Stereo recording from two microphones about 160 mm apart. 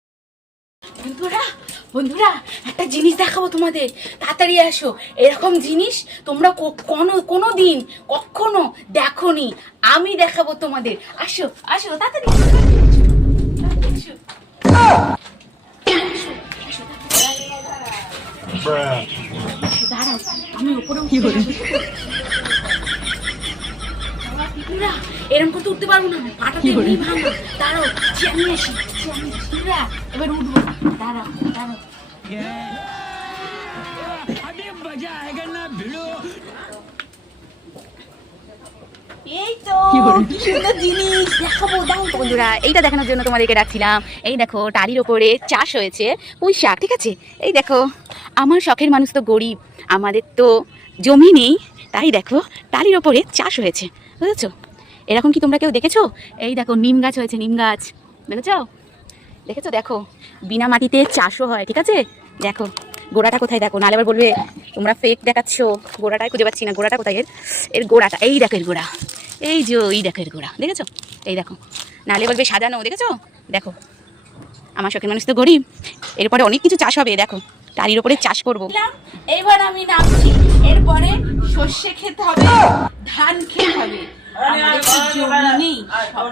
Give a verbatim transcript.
বন্ধুরা বন্ধুরা একটা জিনিস দেখাবো তোমাদের, তাড়াতাড়ি আসো। এরকম জিনিস তোমরা কোনো কোনো দিন কখনো দেখোনি, আমি দেখাবো তোমাদের। আসো আসো তাড়াতাড়ি দাঁড়াও, আমি উপরে এরকম করতে উঠতে পারবো না, পাটাতে ভাঙা। দাঁড়াও আমি আসি, এবার উঠবো। দাঁড়াও দাঁড়াও এই তো জিনিস দেখাবো। বন্ধুরা এইটা দেখানোর জন্য তোমাদেরকে ডাকছিলাম। এই দেখো টালির ওপরে চাষ হয়েছে পুঁই শাক, ঠিক আছে? এই দেখো আমার শখের মানুষ তো গরিব, আমাদের তো জমি নেই, তাই দেখো টালির ওপরে চাষ হয়েছে, বুঝেছো? এরকম কি তোমরা কেউ দেখেছো? এই দেখো নিম গাছ হয়েছে, নিম গাছ দেখেছো দেখেছো দেখো বিনা মাটিতে চাষও হয়, ঠিক আছে? দেখো গোড়াটা কোথায়, দেখো নাহলে আবার বলবে তোমরা ফেক দেখাচ্ছ। গোড়াটাই খুঁজে পাচ্ছি না, গোড়াটা কোথায়? এর এর গোড়াটা এই দেখো, এর গোড়া এই যে, এই দেখো এর গোড়া, দেখেছো? এই দেখো নাহলে বলবে সাজানো, দেখেছো? দেখো আমার শখের মানুষ তো গরিব, এরপরে অনেক কিছু চাষ হবে। দেখো টালির ওপরে চাষ করবো। এইবার আমি নামছি, এরপরে সর্ষে খেতে হবে, ধান খেতে হবে, আমাদের জমি নেই।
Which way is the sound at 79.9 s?
Centre (ahead or behind).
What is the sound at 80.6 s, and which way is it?
Speech, 25° left (ahead or behind).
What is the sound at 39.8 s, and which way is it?
Speech, centre (ahead or behind).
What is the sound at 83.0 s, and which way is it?
Speech, 25° left (ahead or behind).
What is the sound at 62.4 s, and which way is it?
Speech, centre (ahead or behind).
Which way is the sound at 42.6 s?
10° left (ahead or behind).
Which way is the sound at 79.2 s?
30° left (ahead or behind).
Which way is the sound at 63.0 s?
20° left (ahead or behind).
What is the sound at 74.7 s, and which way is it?
Speech, 5° right (ahead or behind).